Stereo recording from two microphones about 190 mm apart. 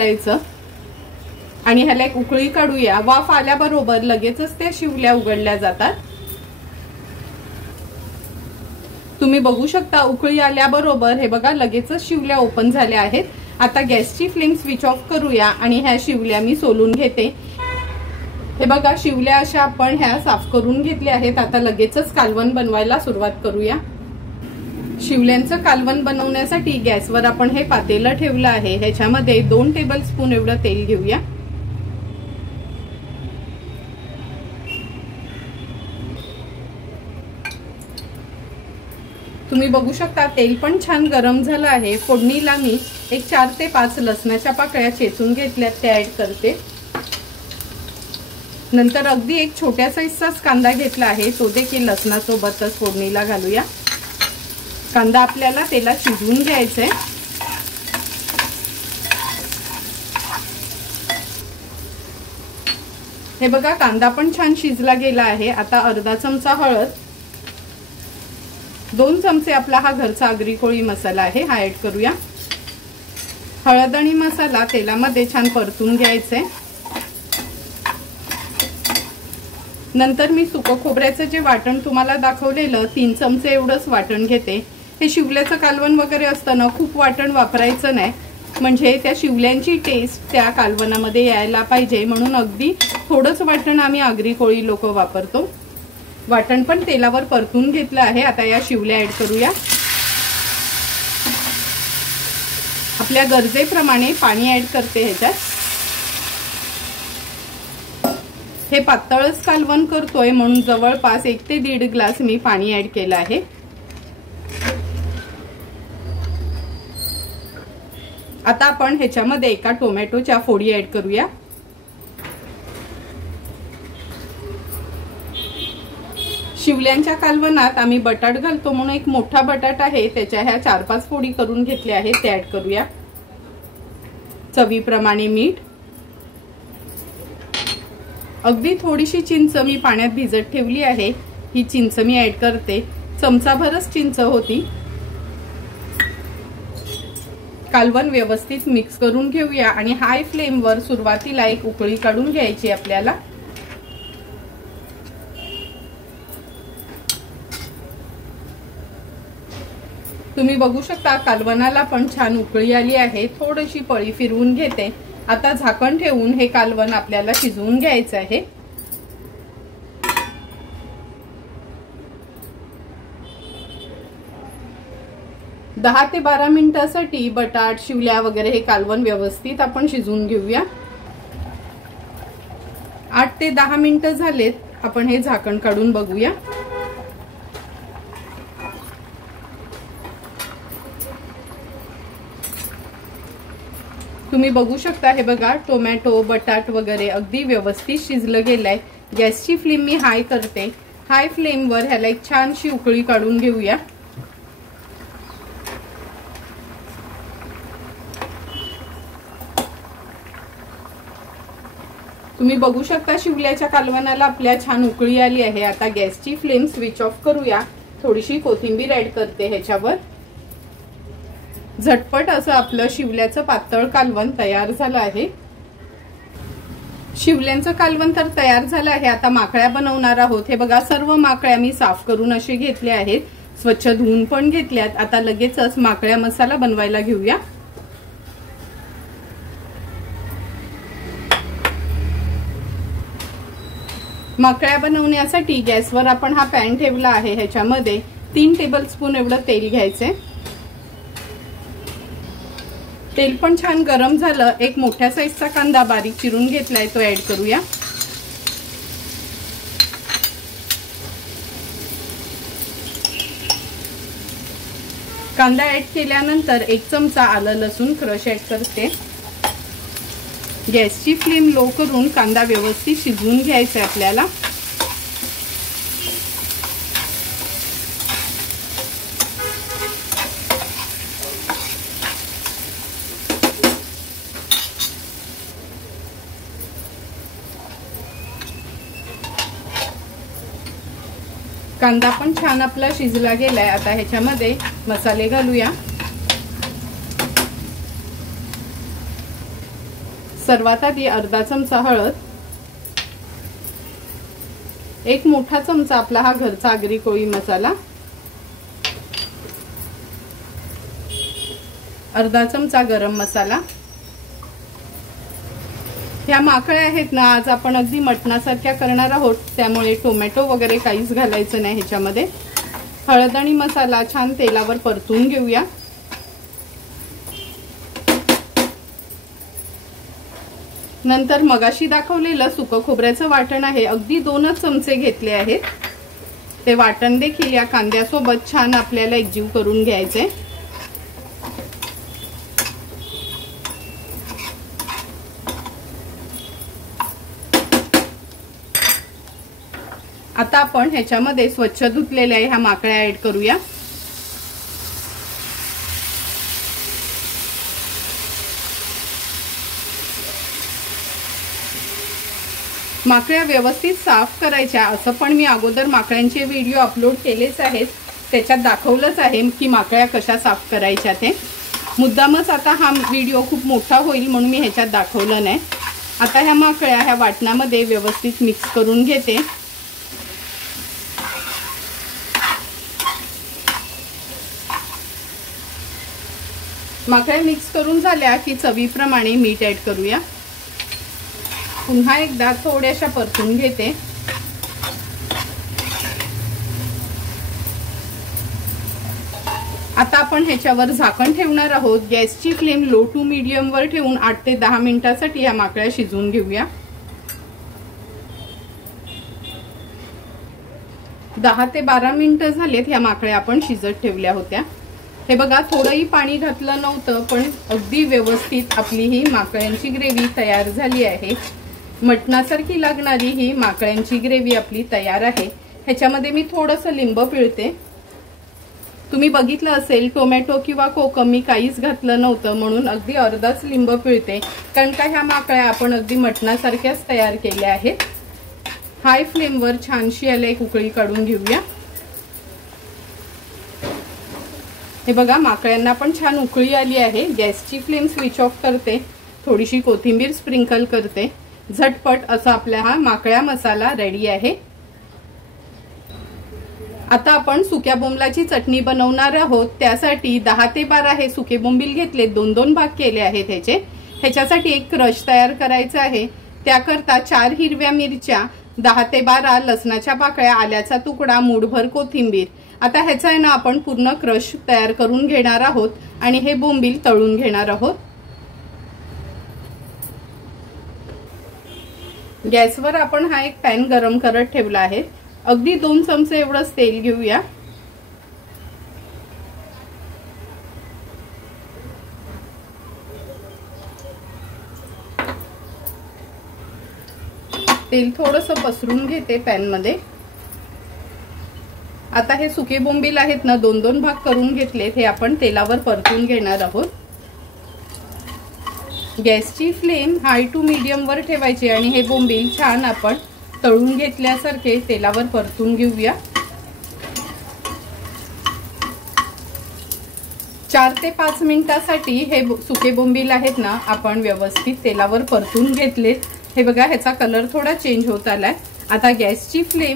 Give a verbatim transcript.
द्यायचं आणि ह्याला एक उकळी काढूया. वाफ आल्याबरोबर लगेचच त्या शिवल्या उघडल्या जातात. तुम्ही बघू शकता उकळी आल्याबरोबर हे बघा लगेचच शिवल्या ओपन झाल्या आहेत. आता गॅसची फ्लेम स्विच ऑफ करूया आणि ह्या शिवल्या मी सोलून घेते. हे बघा शिवल्या अशा आपण ह्या साफ करून घेतल्या आहेत. आता लगेचच कालवण बनवायला सुरुवात करूया. शिवल्यांचं कालवण बनवण्यासाठी गॅसवर आपण हे पातेलं ठेवलं आहे. ह्याच्यामध्ये दोन टेबल स्पून एवढं तेल घेऊया. तुम्ही बघू शकता तेल पण छान गरम झालं आहे. फोडणीला मी एक चार ते पाच लसणाच्या पाकळ्या चेचून घेतल्यात त्या ऍड करते. नंतर अगदी एक छोट्या साईजचाच कांदा घेतला आहे, तो देखील लसणासोबतच फोडणीला घालूया. कांदा आपल्याला तेलात शिजवून घ्यायचा आहे. हे बघा कांदा पण छान शिजला गेला आहे. आता अर्धा चमचा हळद, दोन चमचे आपला हा घरचा आगरी कोळी मसाला आहे हा ऍड करूया. हळद आणि मसाला तेलामध्ये छान परतून घ्यायचे. नंतर मी सुकं खोबऱ्याचं जे वाटण तुम्हाला दाखवलेलं तीन चमचे एवढंच वाटण घेते. हे शिवल्याचं कालवण वगैरे असताना खूप वाटण वापरायचं नाही, म्हणजे त्या शिवल्यांची टेस्ट त्या कालवणामध्ये यायला पाहिजे, म्हणून अगदी थोडंच वाटण आम्ही आगरी कोळी लोक वापरतो. वाटण पण तेलावर परतून घेतलं आहे. आता या शिवल्या ऍड करूया. आपल्या गरजेप्रमाणे पाणी ऍड करते ह्याच्यात. हे पातळच कालवण करतोय म्हणून जवळपास एक ते दीड ग्लास मी पाणी ऍड केलं आहे. आता आपण ह्याच्यामध्ये एका टोमॅटोच्या फोडी ऍड करूया. शिवल्यांच्या कालवणात आम्ही बटाट घालतो म्हणून एक मोठा बटाट आहे, त्याच्या ह्या चार पाच फोडी करून घेतल्या आहेत त्या ऍड करूया. चवीप्रमाणे मीठ, अगदी थोडीशी चिंच मी पाण्यात भिजत ठेवली आहे, ही चिंच मी ऍड करते. चमचाभरच चिंच होती. कालवण व्यवस्थित मिक्स करून घेऊया आणि हाय फ्लेमवर सुरुवातीला एक उकळी काढून घ्यायची आपल्याला. तुम्ही बघू शकता कालवणाला पण छान उकळी आली आहे. थोडीशी पळी फिरवून घेते. आता झाकण ठेवून हे कालवण आपल्याला शिजवून घ्यायचं आहे. दहा ते बारा मिनिटांसाठी बटाट शिवल्या वगैरे हे कालवण व्यवस्थित आपण शिजवून घेऊया. आठ ते दहा मिनिटं झालेत. आपण हे झाकण काढून बघूया. तुम्ही बघू शकता हे बघा टोमॅटो बटाट वगैरे अगदी व्यवस्थित शिजलं गेलंय. गॅसची फ्लेम मी हाय करते. हाय फ्लेमवर ह्याला एक छानशी उकळी काढून घेऊया. तुम्ही बघू शकता शिवल्याच्या कालवणाला आपल्या छान उकळी आली आहे. आता गॅसची फ्लेम स्विच ऑफ करूया. थोडीशी कोथिंबीर ऍड करते ह्याच्यावर. झटपट असं आपलं शिवल्याचं पातळ कालवण तयार झालं आहे. शिवल्यांचं कालवण तर तयार झालं आहे. आता माकळ्या बनवणार आहोत. हे बघा सर्व माकळ्या मी साफ करून असे घेतले आहेत, स्वच्छ धुवून पण घेतल्यात. आता लगेचच माकळ्या मसाला बनवायला घेऊया. माकळ्या बनवण्यासाठी गॅसवर आपण हा पॅन ठेवला आहे. ह्याच्यामध्ये तीन टेबल स्पून एवढं तेल घ्यायचंय. तेल पण छान गरम झालं. एक मोठ्या साईजचा कांदा बारीक चिरून घेतलाय तो ऍड करूया. कांदा ऍड केल्यानंतर एक चमचा आलं लसूण क्रश ऍड करते. गॅसची फ्लेम लो करून कांदा व्यवस्थित शिजवून घ्यायचा आहे आपल्याला. कांदा पण छान आपला शिजला गेलाय। आता ह्याच्यामध्ये मसाले घालूया। सर्वात आधी अर्धा चमचा हळद, एक मोठा चमचा आपला हा घरचा आगरी कोळी मसाला, अर्धा चमचा गरम मसाला। ह्या माकळ्या आहेत ना, आज आपण अगदी मटणासारख्या करणार आहोत, त्यामुळे टोमॅटो वगैरे काहीच घालायचं नाही ह्याच्यामध्ये। हळद आणि मसाला छान तेलावर परतून घेऊया। नंतर मगाशी दाखवलेलं सुकं खोबऱ्याचं वाटण आहे, अगदी दोनच चमचे घेतले आहेत। ते वाटण देखील या कांद्यासोबत छान आपल्याला एकजीव करून घ्यायचे। आता आपण ह्याच्यामध्ये स्वच्छ धुतलेल्या ह्या माकळ्या ऍड करूया। माकळ्या व्यवस्थित साफ करायच्या, असं पण मी अगोदर माकळ्यांचे व्हिडिओ अपलोड केलेच आहेत, त्याच्यात दाखवलंच आहे की माकळ्या कशा साफ करायच्या ते। मुद्दामच आता हा व्हिडिओ खूप मोठा होईल म्हणून मी ह्याच्यात दाखवलं नाही। आता ह्या माकळ्या ह्या वाटणामध्ये व्यवस्थित मिक्स करून घेते। माकळ्या मिक्स करून झाल्या की चवीप्रमाणे मीठ ऍड करूया। पुन्हा एकदा थोड्याशा परतून घेते। आता आपण ह्याच्यावर झाकण ठेवणार आहोत। गॅसची फ्लेम लो टू मीडियम वर ठेवून आठ ते दहा मिनिटांसाठी ह्या माकळ्या शिजवून घेऊया। दहा ते बारा मिनिटं झालेत ह्या माकळ्या आपण शिजत ठेवल्या होत्या। हे बघा, थोडंही पाणी घातलं नव्हतं, पण अगदी व्यवस्थित आपली ही माकळ्यांची ग्रेव्ही तयार झाली आहे। मटणासारखी लागणारी ही माकळ्यांची ग्रेव्ही आपली तयार आहे। ह्याच्यामध्ये मी थोडंसं लिंब पिळते। तुम्ही बघितलं असेल टोमॅटो किंवा कोकम मी काहीच घातलं नव्हतं, म्हणून अगदी अर्धाच लिंब पिळते, कारण का ह्या माकळ्या आपण अगदी मटणासारख्याच तयार केल्या आहेत। हाय फ्लेमवर छानशी याला एक उकळी काढून घेऊया। हे बघा, माकळ्यांना पण छान उकळी आली आहे। गॅसची फ्लेम स्विच ऑफ करते, थोडीशी कोथिंबीर स्प्रिंकल करते। झटपट असा आपला हा माकळ्या मसाला रेडी आहे। आता आपण सुक्या बोंबलाची चटणी बनवणार आहोत। त्यासाठी दहा ते बारा हे सुके बोंबील घेतले, दोन दोन भाग केले आहेत ह्याचे। ह्याच्यासाठी एक क्रश तयार करायचा आहे। त्याकरता चार हिरव्या मिरच्या, दहा ते बारा लसणाच्या पाकळ्या, आल्याचा तुकडा, मूठभर कोथिंबीर। आता ह्याचा आहे ना आपण पूर्ण क्रश तयार करून घेणार आहोत आणि हे बोंबील तळून घेणार आहोत। गॅसवर आपण हा एक पॅन गरम करत ठेवला आहे। अगदी दोन चमचे एवढंच तेल घेऊया। तेल थोडंसं पसरून घेते पॅन मध्ये। आता हे सुके बोंबील आहेत ना, दोन दोन भाग करून घेतलेत, हे आपण तेलावर परतून घेणार आहोत। गॅसची फ्लेम हाय टू मीडियम वर ठेवायची आणि हे बोंबील छान आपण तळून घेतल्यासारखे तेलावर परतून घेऊया। चार ते पाच मिनिटांसाठी हे सुके बोंबील आहेत ना आपण व्यवस्थित तेलावर परतून घेतलेत। हे बघा, ह्याचा कलर थोडा चेंज होत आलाय। आता गॅसची फ्लेम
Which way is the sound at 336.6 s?
45° left (ahead or behind).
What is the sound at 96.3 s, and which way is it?
A woman's voice, 55° left (ahead or behind).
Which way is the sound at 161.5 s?
60° left (ahead or behind).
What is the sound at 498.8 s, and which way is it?
A woman's voice, 50° left (ahead or behind).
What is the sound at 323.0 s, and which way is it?
A woman's voice, 35° left (ahead or behind).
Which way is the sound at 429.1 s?
50° left (ahead or behind).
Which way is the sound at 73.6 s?
45° left (ahead or behind).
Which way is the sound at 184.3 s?
50° left (ahead or behind).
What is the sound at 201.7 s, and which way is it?
A woman's voice, 55° left (ahead or behind).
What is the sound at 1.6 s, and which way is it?
A woman's voice, 40° left (ahead or behind).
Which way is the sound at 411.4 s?
55° left (ahead or behind).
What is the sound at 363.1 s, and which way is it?
A woman's voice, 50° left (ahead or behind).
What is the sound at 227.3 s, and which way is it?
A woman's voice, 50° left (ahead or behind).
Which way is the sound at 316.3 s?
45° left (ahead or behind).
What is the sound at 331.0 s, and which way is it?
A woman's voice, 35° left (ahead or behind).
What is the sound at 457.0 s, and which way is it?
A woman's voice, 45° left (ahead or behind).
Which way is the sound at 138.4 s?
45° left (ahead or behind).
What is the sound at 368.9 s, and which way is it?
Speech, 40° left (ahead or behind).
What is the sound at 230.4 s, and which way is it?
A woman's voice, 50° left (ahead or behind).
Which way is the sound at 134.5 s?
35° left (ahead or behind).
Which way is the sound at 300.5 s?
35° left (ahead or behind).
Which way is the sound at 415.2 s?
45° left (ahead or behind).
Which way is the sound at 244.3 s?
50° left (ahead or behind).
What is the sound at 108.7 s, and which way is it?
A woman's voice, 45° left (ahead or behind).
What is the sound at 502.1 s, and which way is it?
A woman's voice, 50° left (ahead or behind).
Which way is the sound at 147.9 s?
60° left (ahead or behind).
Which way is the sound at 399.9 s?
50° left (ahead or behind).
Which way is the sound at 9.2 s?
35° left (ahead or behind).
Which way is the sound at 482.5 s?
50° left (ahead or behind).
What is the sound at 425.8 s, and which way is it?
A woman's voice, 55° left (ahead or behind).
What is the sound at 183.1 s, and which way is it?
A woman's voice, 55° left (ahead or behind).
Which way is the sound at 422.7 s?
55° left (ahead or behind).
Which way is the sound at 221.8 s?
50° left (ahead or behind).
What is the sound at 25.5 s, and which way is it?
A woman's voice, 55° left (ahead or behind).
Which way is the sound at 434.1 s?
55° left (ahead or behind).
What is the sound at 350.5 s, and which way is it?
A woman's voice, 55° left (ahead or behind).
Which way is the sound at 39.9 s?
55° left (ahead or behind).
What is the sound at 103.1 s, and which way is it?
A woman's voice, 45° left (ahead or behind).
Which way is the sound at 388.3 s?
50° left (ahead or behind).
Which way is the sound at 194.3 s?
55° left (ahead or behind).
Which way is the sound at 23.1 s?
30° left (ahead or behind).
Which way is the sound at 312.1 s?
55° left (ahead or behind).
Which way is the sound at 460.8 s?
45° left (ahead or behind).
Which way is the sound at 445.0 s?
40° left (ahead or behind).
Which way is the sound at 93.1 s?
40° left (ahead or behind).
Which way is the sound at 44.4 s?
55° left (ahead or behind).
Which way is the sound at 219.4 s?
25° left (ahead or behind).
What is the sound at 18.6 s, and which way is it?
A woman's voice, 20° left (ahead or behind).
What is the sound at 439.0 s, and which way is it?
A woman's voice, 55° left (ahead or behind).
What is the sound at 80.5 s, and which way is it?
A woman's voice, 50° left (ahead or behind).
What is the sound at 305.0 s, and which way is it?
A woman's voice, 30° left (ahead or behind).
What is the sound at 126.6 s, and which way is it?
A woman's voice, 35° left (ahead or behind).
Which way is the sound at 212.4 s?
30° left (ahead or behind).